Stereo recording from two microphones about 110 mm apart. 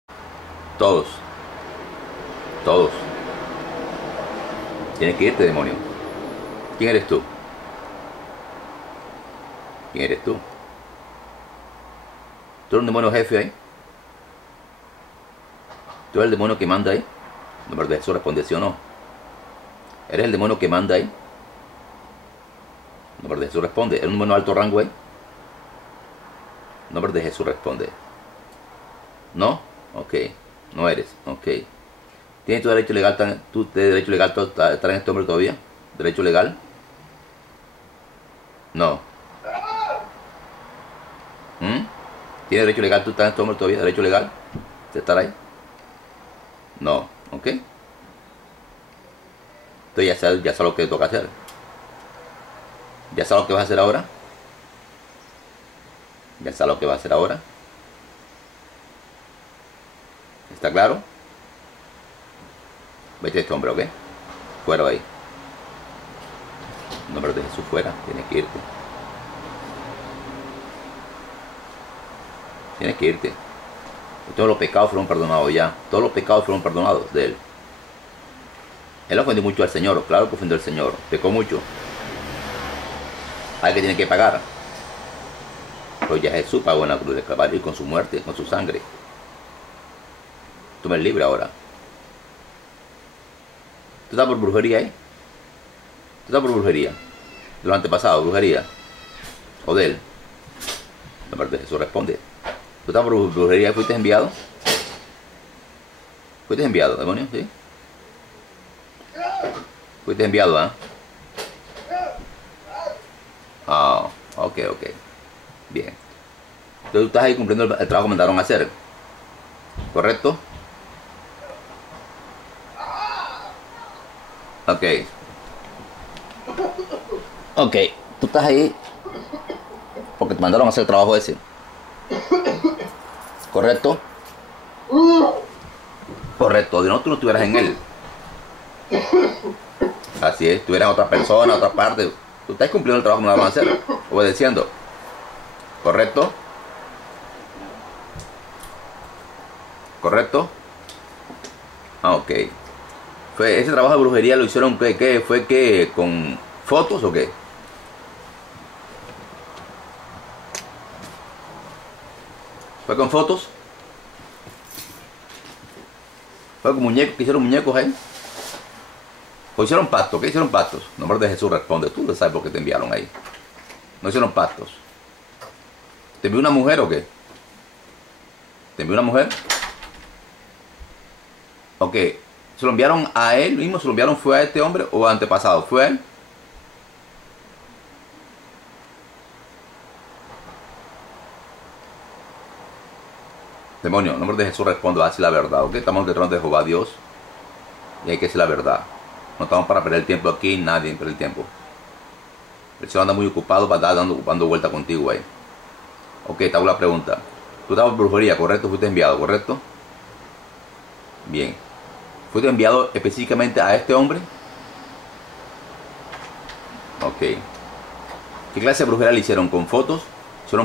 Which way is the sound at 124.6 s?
5° left (ahead or behind).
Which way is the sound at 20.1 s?
5° left (ahead or behind).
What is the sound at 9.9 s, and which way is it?
Speech, 5° left (ahead or behind).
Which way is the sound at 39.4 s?
Centre (ahead or behind).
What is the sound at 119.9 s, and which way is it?
Speech, 5° left (ahead or behind).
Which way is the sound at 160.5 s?
Centre (ahead or behind).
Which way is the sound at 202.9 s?
5° left (ahead or behind).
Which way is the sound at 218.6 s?
10° left (ahead or behind).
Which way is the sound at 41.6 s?
5° left (ahead or behind).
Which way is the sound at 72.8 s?
5° left (ahead or behind).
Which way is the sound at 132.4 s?
Centre (ahead or behind).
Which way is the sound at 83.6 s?
5° left (ahead or behind).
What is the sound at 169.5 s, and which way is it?
Speech, 10° left (ahead or behind).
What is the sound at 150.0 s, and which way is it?
Speech, 10° left (ahead or behind).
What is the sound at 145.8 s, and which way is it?
Speech, 5° left (ahead or behind).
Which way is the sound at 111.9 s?
Centre (ahead or behind).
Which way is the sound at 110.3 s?
5° left (ahead or behind).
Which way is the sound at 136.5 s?
10° left (ahead or behind).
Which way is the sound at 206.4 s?
5° left (ahead or behind).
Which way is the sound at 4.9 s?
5° left (ahead or behind).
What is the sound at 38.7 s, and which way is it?
Speech, 5° left (ahead or behind).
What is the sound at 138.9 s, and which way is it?
Speech, centre (ahead or behind).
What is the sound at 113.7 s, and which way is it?
Speech, 5° left (ahead or behind).